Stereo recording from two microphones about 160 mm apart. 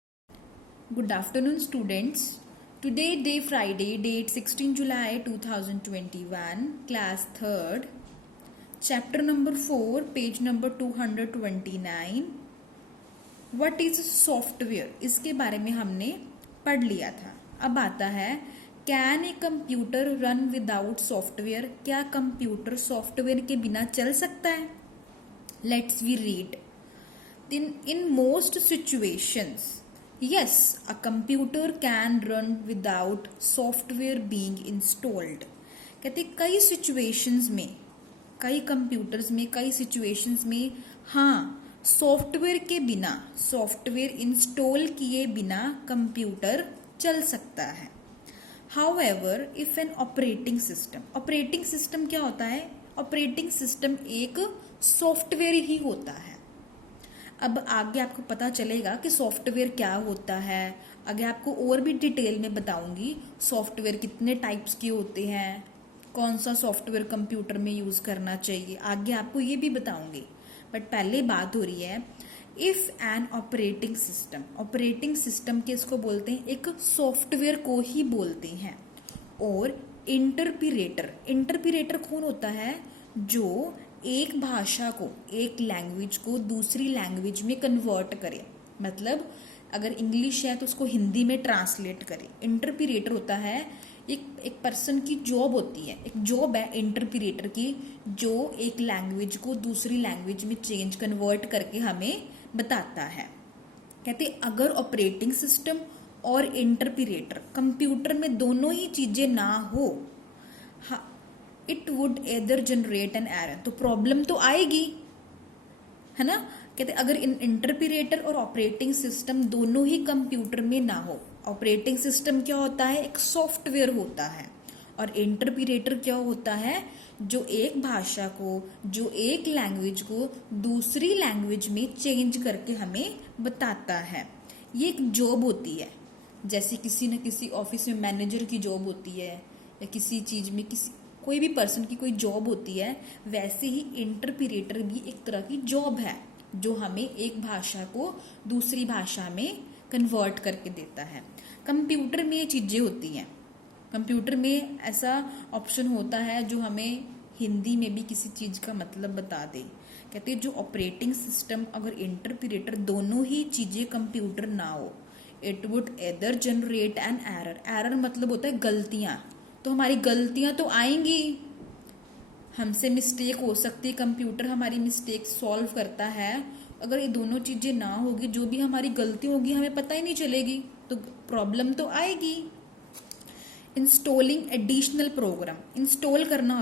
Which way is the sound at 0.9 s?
55° left (ahead or behind).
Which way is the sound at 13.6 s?
60° left (ahead or behind).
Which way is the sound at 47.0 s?
55° left (ahead or behind).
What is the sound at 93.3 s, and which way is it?
A woman's voice, 55° left (ahead or behind).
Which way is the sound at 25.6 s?
55° left (ahead or behind).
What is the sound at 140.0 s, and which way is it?
A woman's voice, 50° left (ahead or behind).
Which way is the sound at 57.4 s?
60° left (ahead or behind).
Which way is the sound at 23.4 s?
55° left (ahead or behind).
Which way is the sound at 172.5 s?
55° left (ahead or behind).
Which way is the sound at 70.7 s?
60° left (ahead or behind).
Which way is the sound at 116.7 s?
60° left (ahead or behind).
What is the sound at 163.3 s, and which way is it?
A woman's voice, 55° left (ahead or behind).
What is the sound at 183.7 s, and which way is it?
A woman's voice, 60° left (ahead or behind).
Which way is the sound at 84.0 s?
60° left (ahead or behind).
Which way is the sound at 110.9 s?
60° left (ahead or behind).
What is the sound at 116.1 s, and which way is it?
A woman's voice, 60° left (ahead or behind).